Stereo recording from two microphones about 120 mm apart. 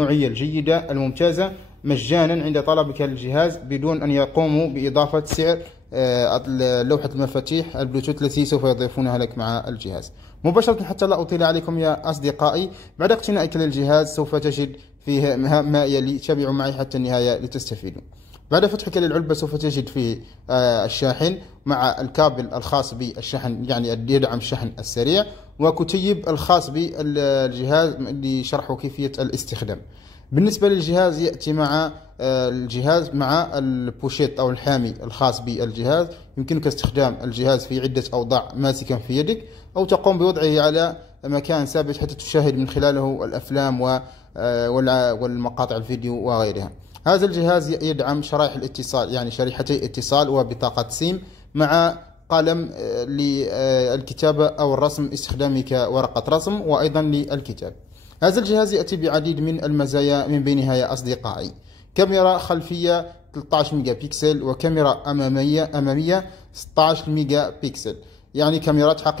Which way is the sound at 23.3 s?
25° left (ahead or behind).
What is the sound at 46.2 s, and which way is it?
Speech, 35° left (ahead or behind).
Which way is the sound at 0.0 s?
20° left (ahead or behind).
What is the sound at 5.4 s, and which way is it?
A man's voice, 30° left (ahead or behind).